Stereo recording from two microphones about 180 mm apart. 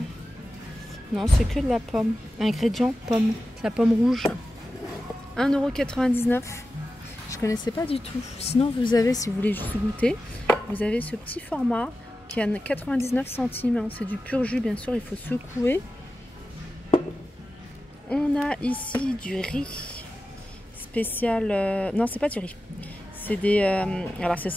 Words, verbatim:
Non, c'est que de la pomme. Ingrédient pomme. C'est la pomme rouge. un euro quatre-vingt-dix-neuf. Je connaissais pas du tout. Sinon, vous avez, si vous voulez juste goûter, vous avez ce petit format qui a quatre-vingt-dix-neuf centimes. C'est du pur jus, bien sûr, il faut secouer. On a ici du riz spécial. Euh, non, c'est pas du riz. C'est des. Euh, alors, c'est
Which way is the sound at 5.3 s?
5° left (ahead or behind).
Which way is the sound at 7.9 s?
35° left (ahead or behind).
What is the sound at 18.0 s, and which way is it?
Speech, 5° left (ahead or behind).